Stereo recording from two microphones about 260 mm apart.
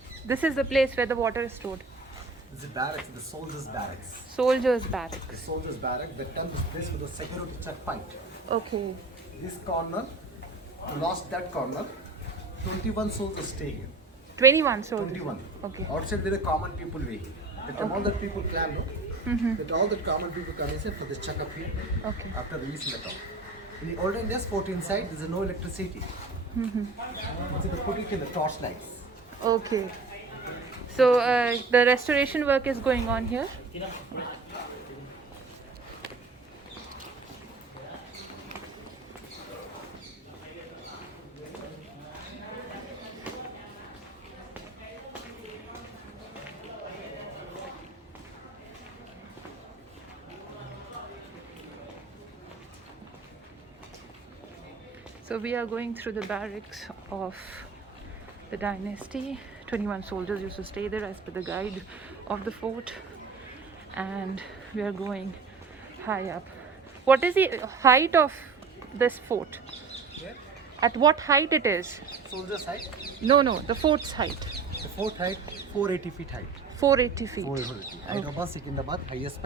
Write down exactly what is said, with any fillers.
This is the place where the water is stored. It's the barracks, the soldiers' barracks. Soldiers' barracks. The soldiers' barracks. The temple is placed with a security checkpoint. Okay. This corner, you lost that corner. Twenty-one soldiers stay here. Twenty-one soldiers. Twenty-one. Okay. Outside there are common people way. That okay. all the people climb. Mm-hmm. That all the common people come inside for the checkup here. Okay. After releasing the top. In the olden days, fort inside, there is no electricity. Mm-hmm. So they put it in the torchlights. Okay. So uh, the restoration work is going on here. So we are going through the barracks of the dynasty. twenty-one soldiers used to stay there as per the guide of the fort, and we are going high up. What is the height of this fort? Yeah. At what height it is? Soldiers' height? No, no, the fort's height. The fort height, four hundred eighty feet height. four hundred eighty feet. four hundred eighty. Okay. Hyderabad, Secunderabad, highest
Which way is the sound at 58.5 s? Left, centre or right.
Centre.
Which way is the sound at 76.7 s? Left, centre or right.
Centre.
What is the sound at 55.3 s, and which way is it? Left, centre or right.
Speech, centre.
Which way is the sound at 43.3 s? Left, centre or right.
Centre.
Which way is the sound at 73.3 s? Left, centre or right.
Centre.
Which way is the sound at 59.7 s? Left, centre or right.
Centre.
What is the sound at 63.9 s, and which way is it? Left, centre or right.
A woman's voice, centre.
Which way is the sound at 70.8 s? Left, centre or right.
Centre.